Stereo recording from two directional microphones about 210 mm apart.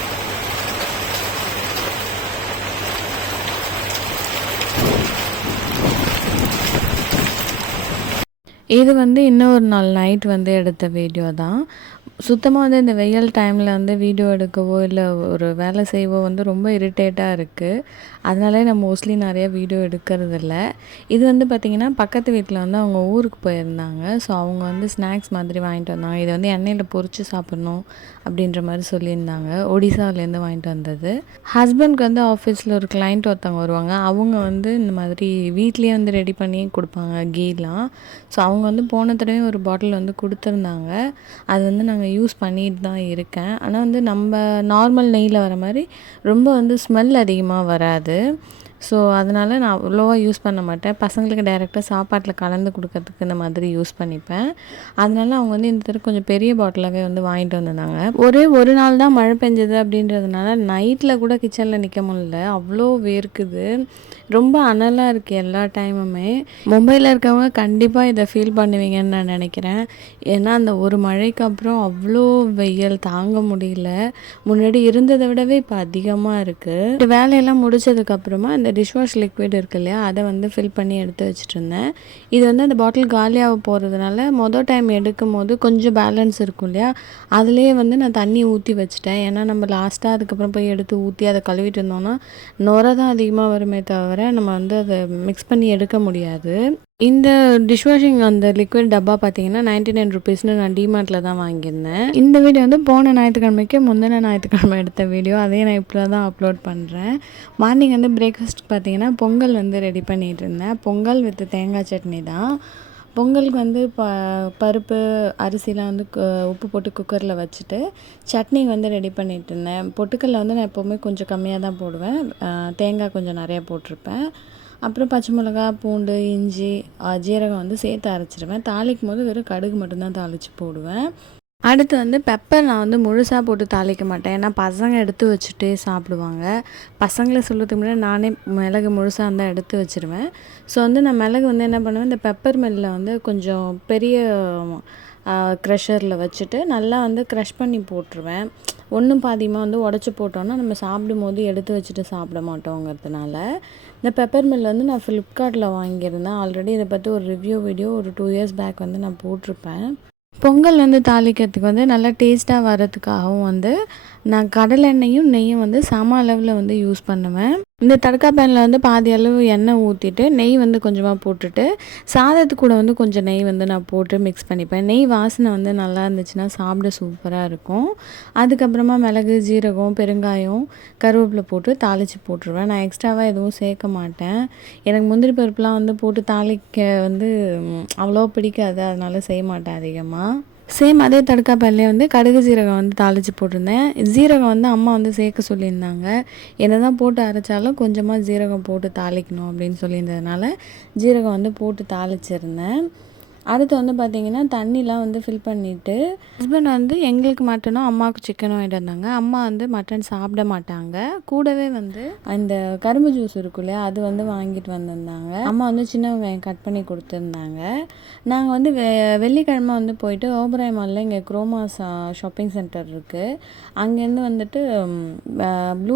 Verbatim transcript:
இது வந்து இன்னொரு நாள் நைட் வந்து எடுத்த வீடியோ தான். சுத்தமாக வந்து இந்த வெயில் டைமில் வந்து வீடியோ எடுக்கவோ இல்லை ஒரு வேலை செய்யவோ வந்து ரொம்ப இரிட்டேட்டாக இருக்குது. அதனாலே நான் மோஸ்ட்லி நிறையா வீடியோ எடுக்கிறதில்ல. இது வந்து பார்த்திங்கன்னா பக்கத்து வீட்டில் வந்து அவங்க ஊருக்கு போயிருந்தாங்க. ஸோ அவங்க வந்து ஸ்நாக்ஸ் மாதிரி வாங்கிட்டு வந்தாங்க. இதை வந்து எண்ணெயில் பொரித்து சாப்பிட்ணும் அப்படின்ற மாதிரி சொல்லியிருந்தாங்க. ஒடிசாவிலேருந்து வாங்கிட்டு வந்தது. ஹஸ்பண்ட்க்கு வந்து ஆஃபீஸில் ஒரு கிளைண்ட் ஒருத்தவங்க வருவாங்க. அவங்க வந்து இந்த மாதிரி வீட்லேயே வந்து ரெடி பண்ணி கொடுப்பாங்க கீலாம். ஸோ அவங்க வந்து போன தடவை ஒரு பாட்டில் வந்து கொடுத்துருந்தாங்க. அது வந்து நாங்கள் யூஸ் பண்ணிட்டு தான் இருக்கேன். ஆனால் வந்து நம்ம நார்மல் நெய்யில் வர மாதிரி ரொம்ப வந்து ஸ்மெல் அதிகமாக வராது. ஸோ அதனால் நான் அவ்வளோவா யூஸ் பண்ண மாட்டேன். பசங்களுக்கு டைரெக்டாக சாப்பாட்டில் கலந்து கொடுக்கறதுக்கு இந்த மாதிரி யூஸ் பண்ணிப்பேன். அதனால அவங்க வந்து இந்த தடவை கொஞ்சம் பெரிய பாட்டிலாகவே வந்து வாங்கிட்டு வந்திருந்தாங்க. ஒரே ஒரு நாள் தான் மழை பெஞ்சது அப்படின்றதுனால நைட்டில் கூட கிச்சனில் நிற்க முடியல. அவ்வளோ வேர்க்குது, ரொம்ப அனலாக இருக்குது எல்லா டைமுமே. மும்பையில் இருக்கவங்க கண்டிப்பாக இதை ஃபீல் பண்ணுவீங்கன்னு நான் நினைக்கிறேன். ஏன்னா அந்த ஒரு மழைக்கு அப்புறம் அவ்வளோ வெயில் தாங்க முடியல. முன்னாடி இருந்ததை விடவே இப்போ அதிகமாக இருக்குது. வேலையெல்லாம் முடிச்சதுக்கப்புறமா இந்த டிஷ்வாஷ் லிக்விட் இருக்கு இல்லையா, அதை வந்து ஃபில் பண்ணி எடுத்து வச்சுட்டு இருந்தேன். இது வந்து அந்த பாட்டில் காலியாக போகிறதுனால மொதல் டைம் எடுக்கும் போது கொஞ்சம் பேலன்ஸ் இருக்கும் இல்லையா, அதுலேயே வந்து நான் தண்ணி ஊற்றி வச்சுட்டேன். ஏன்னா நம்ம லாஸ்ட்டாக அதுக்கப்புறம் போய் எடுத்து ஊற்றி அதை கழுவிட்டு இருந்தோம்னா நுரை தான் அதிகமாக வருமே தவிர நம்ம வந்து அதை மிக்ஸ் பண்ணி எடுக்க முடியாது. இந்த டிஷ்வாஷிங் அந்த லிக்விட் டப்பா பார்த்தீங்கன்னா நைன்டி நைன் ருபீஸ்னு நான் டிமார்ட்டில் தான் வாங்கியிருந்தேன். இந்த வீடியோ வந்து போன ஞாயிற்றுக்கிழமைக்கு முந்தின ஞாயிற்றுக்கிழமை எடுத்த வீடியோ. அதே நான் இப்போ தான் அப்லோட் பண்ணுறேன். மார்னிங் வந்து பிரேக்ஃபாஸ்ட் பார்த்தீங்கன்னா பொங்கல் வந்து ரெடி பண்ணிகிட்டு இருந்தேன். பொங்கல் வித் தேங்காய் சட்னி தான். பொங்கலுக்கு வந்து ப பருப்பு அரிசிலாம் வந்து உப்பு போட்டு குக்கரில் வச்சுட்டு சட்னி வந்து ரெடி பண்ணிகிட்டு இருந்தேன். பொட்டுக்கல்ல வந்து நான் எப்போவுமே கொஞ்சம் கம்மியாக தான் போடுவேன், தேங்காய் கொஞ்சம் நிறையா போட்டிருப்பேன். அப்புறம் பச்சை மிளகா, பூண்டு, இஞ்சி, ஜீரகம் வந்து சேர்த்து அரைச்சிடுவேன். தாளிக்கும் போது வெறும் கடுகு மட்டும்தான் தாளித்து போடுவேன். அடுத்து வந்து பெப்பர் நான் வந்து முழுசாக போட்டு தாளிக்க மாட்டேன். ஏன்னா பசங்க எடுத்து வச்சுட்டே சாப்பிடுவாங்க. பசங்களை சொல்கிறதுக்கு முன்னாடி நானே மிளகு முழுசாக இருந்தால் எடுத்து வச்சுருவேன். ஸோ வந்து நான் மிளகு வந்து என்ன பண்ணுவேன், இந்த பெப்பர் மில்லில் வந்து கொஞ்சம் பெரிய க்ரஷரில் வச்சுட்டு நல்லா வந்து க்ரஷ் பண்ணி போட்டுருவேன். ஒன்றும் பாதியமாக வந்து உடச்சி போட்டோன்னா நம்ம சாப்பிடும் போது எடுத்து வச்சுட்டு சாப்பிட மாட்டோங்கிறதுனால. இந்த பெப்பர் மில் வந்து நான் ஃப்ளிப்கார்ட்டில் வாங்கியிருந்தேன். ஆல்ரெடி இதை பற்றி ஒரு ரிவ்யூ வீடியோ ஒரு டூ இயர்ஸ் பேக் வந்து நான் போட்டிருப்பேன். பொங்கல் வந்து தாளிக்கிறதுக்கு வந்து நல்லா டேஸ்ட்டாக வர்றதுக்காகவும் வந்து நான் கடலை எண்ணெயும் நெய்யும் வந்து சம அளவில் வந்து யூஸ் பண்ணுவேன். இந்த தடக்கா பேனில் வந்து பாதி அளவு எண்ணெய் ஊற்றிட்டு நெய் வந்து கொஞ்சமாக போட்டுட்டு சாதத்து கூட வந்து கொஞ்சம் நெய் வந்து நான் போட்டு மிக்ஸ் பண்ணிப்பேன். நெய் வாசனை வந்து நல்லா இருந்துச்சுன்னா சாப்பிட சூப்பராக இருக்கும். அதுக்கப்புறமா மிளகு, ஜீரகம், பெருங்காயம், கருவேப்பிலை போட்டு தாளித்து போட்டுருவேன். நான் எக்ஸ்ட்ராவாக எதுவும் சேர்க்க மாட்டேன். எனக்கு முந்திரி பருப்புலாம் வந்து போட்டு தாளிக்க வந்து அவ்வளோ பிடிக்காது, அதனால செய்ய மாட்டேன் அதிகமாக. சேம் அதே தடுக்கா பேன்லேயே வந்து கடுகு ஜீரகம் வந்து தாளித்து போட்டிருந்தேன். ஜீரகம் வந்து அம்மா வந்து சேர்க்க சொல்லியிருந்தாங்க. என்ன தான் போட்டு அரைச்சாலும் கொஞ்சமாக ஜீரகம் போட்டு தாளிக்கணும் அப்படின்னு சொல்லியிருந்ததுனால ஜீரகம் வந்து போட்டு தாளிச்சிருந்தேன். அடுத்து வந்து பார்த்திங்கன்னா தண்ணிலாம் வந்து ஃபில் பண்ணிவிட்டு ஹஸ்பண்ட் வந்து எங்களுக்கு மட்டனும் அம்மாவுக்கு சிக்கனும் வாங்கிட்டு வந்தாங்க. அம்மா வந்து மட்டன் சாப்பிட மாட்டாங்க. கூடவே வந்து அந்த கரும்பு ஜூஸ் இருக்கும் இல்லையா, அது வந்து வாங்கிட்டு வந்திருந்தாங்க. அம்மா வந்து சின்ன வெங்காயம் கட் பண்ணி கொடுத்துருந்தாங்க. நாங்கள் வந்து வெ வெள்ளிக்கிழமை வந்து போயிட்டு ஓபராய் மாலில் இங்கே குரோமா ஷாப்பிங் சென்டர் இருக்குது. அங்கேருந்து வந்துட்டு ப்ளூ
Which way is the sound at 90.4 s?
40° right (ahead or behind).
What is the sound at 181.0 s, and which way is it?
Speech, 40° right (ahead or behind).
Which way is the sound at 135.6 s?
40° right (ahead or behind).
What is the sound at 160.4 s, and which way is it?
A woman's voice, 45° right (ahead or behind).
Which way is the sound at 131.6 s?
45° right (ahead or behind).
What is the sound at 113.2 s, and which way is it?
A woman's voice, 35° right (ahead or behind).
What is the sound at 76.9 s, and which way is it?
Speech, 45° right (ahead or behind).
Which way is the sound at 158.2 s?
30° right (ahead or behind).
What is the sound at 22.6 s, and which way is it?
Speech, 40° right (ahead or behind).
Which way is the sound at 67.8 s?
45° right (ahead or behind).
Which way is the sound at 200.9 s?
25° right (ahead or behind).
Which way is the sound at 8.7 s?
45° right (ahead or behind).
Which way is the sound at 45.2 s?
40° right (ahead or behind).